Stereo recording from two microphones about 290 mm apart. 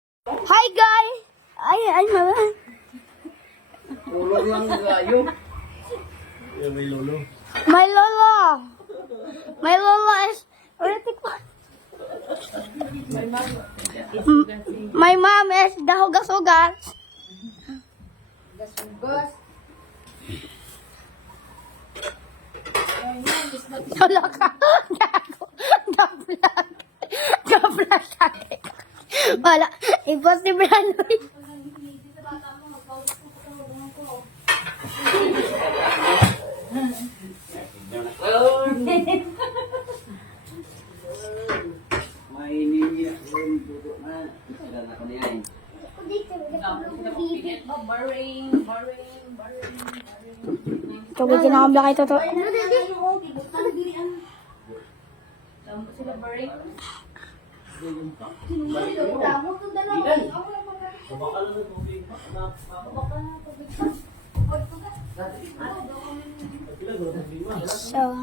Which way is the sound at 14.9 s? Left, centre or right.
Centre.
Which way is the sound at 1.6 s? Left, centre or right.
Centre.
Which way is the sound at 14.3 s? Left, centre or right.
Right.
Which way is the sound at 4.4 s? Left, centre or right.
Centre.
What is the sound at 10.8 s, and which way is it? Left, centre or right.
A woman's voice, centre.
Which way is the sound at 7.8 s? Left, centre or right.
Centre.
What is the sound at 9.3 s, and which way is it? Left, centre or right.
Speech, centre.